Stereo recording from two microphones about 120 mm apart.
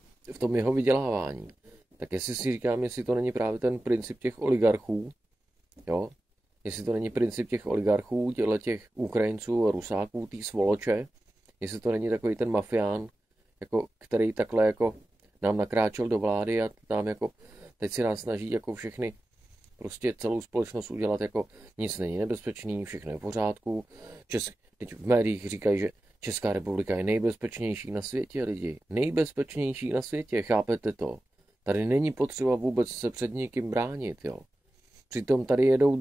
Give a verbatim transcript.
v tom jeho vydělávání. Tak jestli si říkám, jestli to není právě ten princip těch oligarchů, jo, jestli to není princip těch oligarchů, těchto těch Ukrajinců, Rusáků, tý svoloče, jestli to není takový ten mafián, jako, který takhle jako nám nakráčel do vlády a tam jako teď si nás snaží jako všechny, prostě celou společnost udělat jako nic není nebezpečný, všechno je v pořádku. Česk, teď v médiích říkají, že Česká republika je nejbezpečnější na světě, lidi. Nejbezpečnější na světě, chápete to? Tady není potřeba vůbec se před někým bránit, jo. Přitom tady jedou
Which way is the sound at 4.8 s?
Centre (ahead or behind).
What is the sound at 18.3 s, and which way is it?
Speech, 20° right (ahead or behind).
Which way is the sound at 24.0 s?
25° right (ahead or behind).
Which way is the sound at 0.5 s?
20° right (ahead or behind).